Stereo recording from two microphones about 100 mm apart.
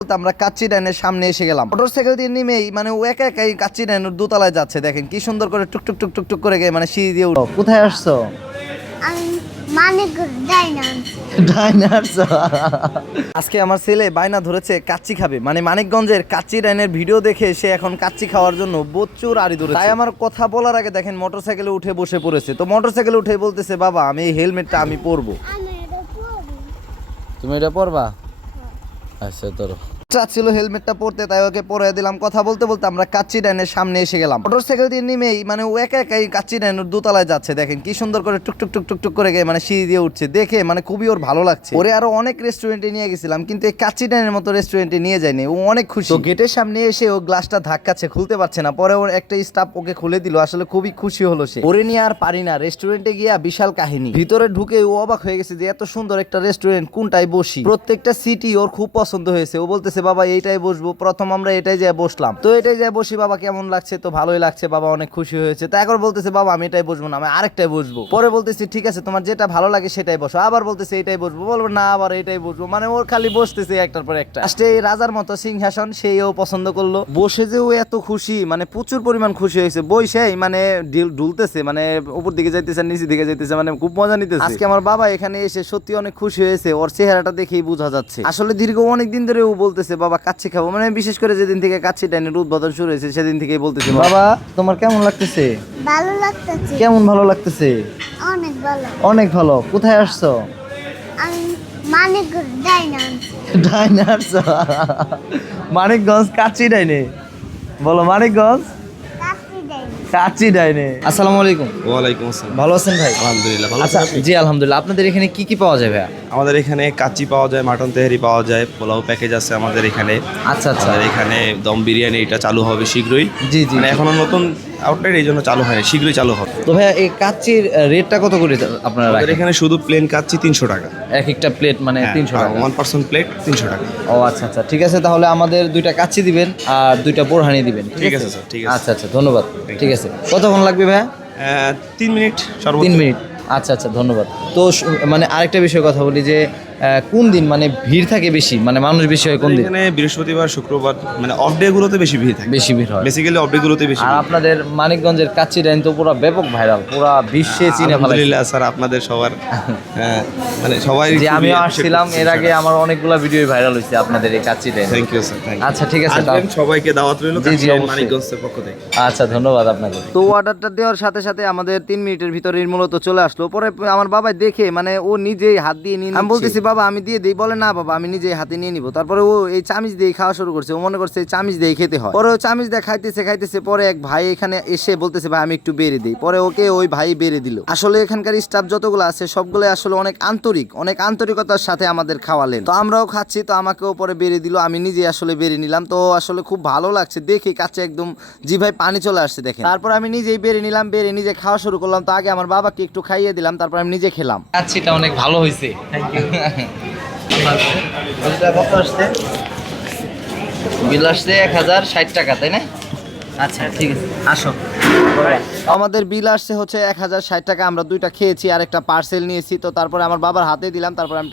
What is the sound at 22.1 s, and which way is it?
Speech, 45° left (ahead or behind).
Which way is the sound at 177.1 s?
25° left (ahead or behind).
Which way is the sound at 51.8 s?
50° left (ahead or behind).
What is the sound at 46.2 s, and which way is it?
Speech, 50° left (ahead or behind).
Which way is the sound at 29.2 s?
55° right (ahead or behind).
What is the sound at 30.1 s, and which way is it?
Speech, 60° left (ahead or behind).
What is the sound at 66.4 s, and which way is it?
Speech, 40° left (ahead or behind).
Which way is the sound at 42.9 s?
40° left (ahead or behind).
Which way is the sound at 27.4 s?
50° right (ahead or behind).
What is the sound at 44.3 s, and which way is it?
Speech, 30° left (ahead or behind).